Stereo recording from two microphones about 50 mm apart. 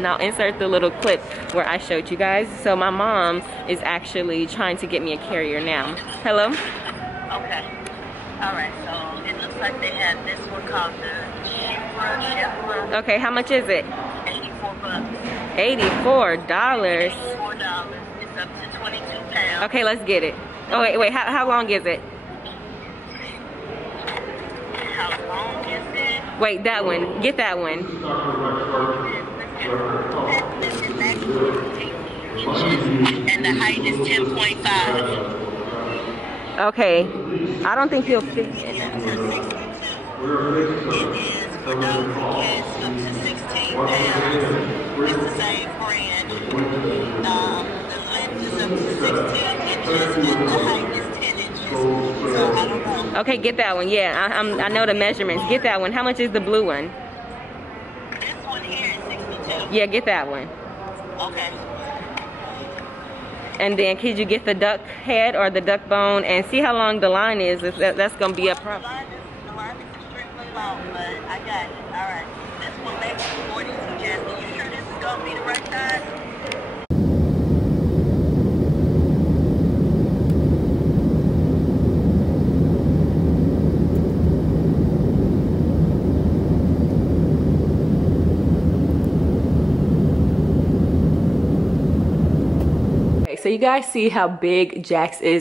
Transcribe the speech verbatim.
And I'll insert the little clip where I showed you guys. So my mom is actually trying to get me a carrier now. Hello? Okay. All right, so it looks like they have this one called the Shifra. Okay, how much is it? eighty-four bucks. eighty-four dollars. eighty-four dollars. It's up to twenty-two pounds. Okay, let's get it. Oh, wait, wait, how, how long is it? How long is it? Wait, that one. Get that one. And the height is ten point five. Okay, I don't think he'll fit in that. It is for those kids up to sixteen pounds. It's the same brand. Um, the length is up to sixteen inches and the height is ten inches. So I don't know. Okay, get that one. Yeah, I, I'm, I know the measurements. Get that one. How much is the blue one? This one here is sixty-two. Yeah, get that one. Okay. And then could you get the duck head or the duck bone and see how long the line is? If that, that's going to be a problem. The line is, the line is extremely long, but I got it. All right. This one makes forty-two, Jasmine. You sure this is going to be the right size? So you guys see how big Jax is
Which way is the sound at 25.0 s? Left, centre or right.
Left.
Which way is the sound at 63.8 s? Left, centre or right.
Centre.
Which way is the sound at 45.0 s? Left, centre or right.
Left.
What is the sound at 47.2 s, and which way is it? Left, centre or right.
Music, left.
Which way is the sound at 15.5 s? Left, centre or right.
Centre.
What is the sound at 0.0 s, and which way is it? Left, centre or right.
Speech, centre.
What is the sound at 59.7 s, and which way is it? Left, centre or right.
Speech, centre.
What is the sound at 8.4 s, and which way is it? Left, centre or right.
Vehicle, left.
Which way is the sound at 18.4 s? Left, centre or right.
Left.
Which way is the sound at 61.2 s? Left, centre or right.
Left.